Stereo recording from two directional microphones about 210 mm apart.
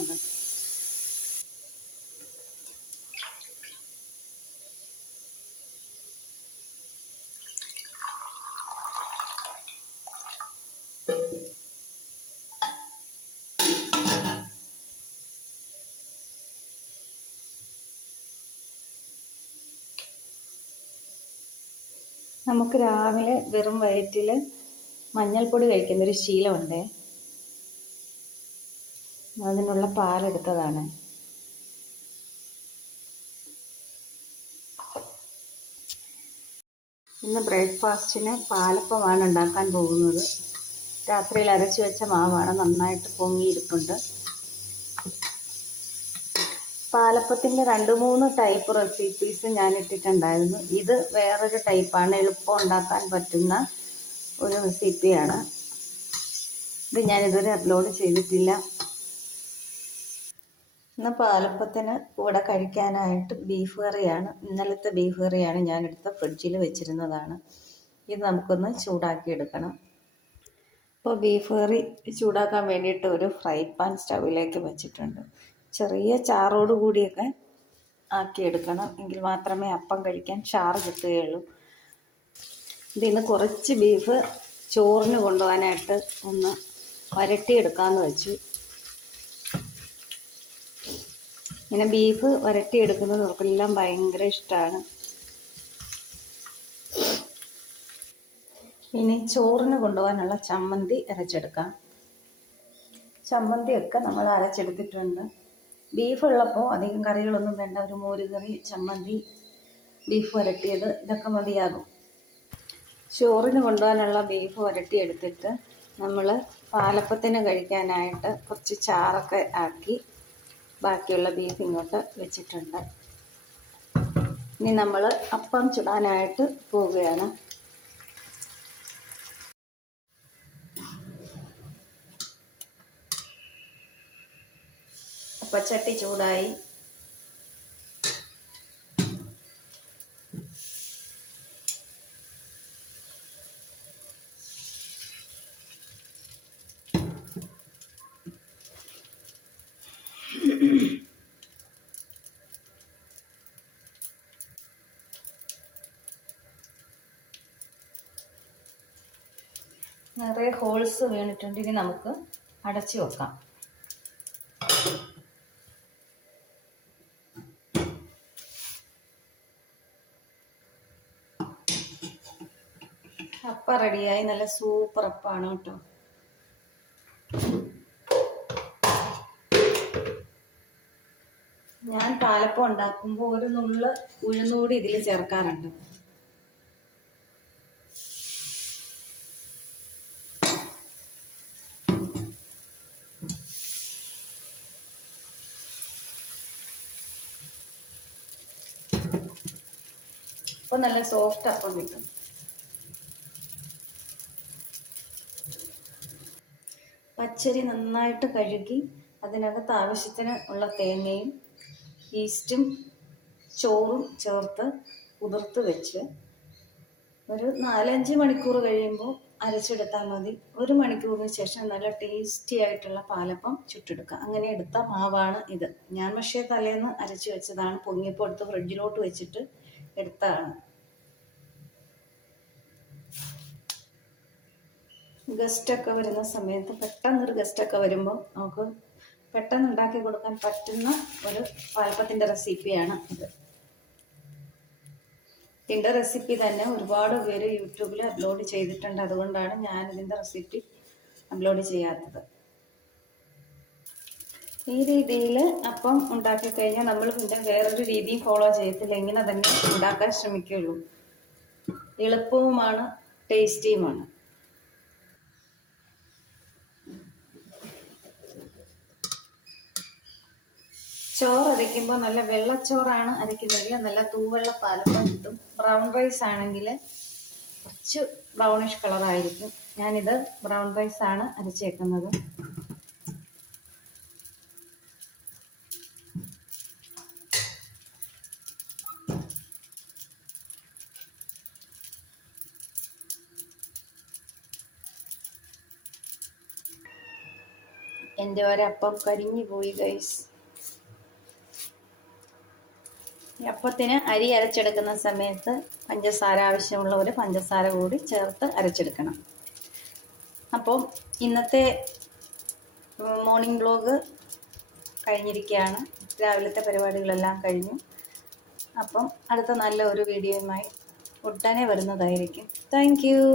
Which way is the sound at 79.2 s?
5° left (ahead or behind).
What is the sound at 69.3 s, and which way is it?
A woman's voice, 15° left (ahead or behind).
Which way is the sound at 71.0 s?
15° left (ahead or behind).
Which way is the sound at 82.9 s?
20° left (ahead or behind).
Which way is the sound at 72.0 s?
5° left (ahead or behind).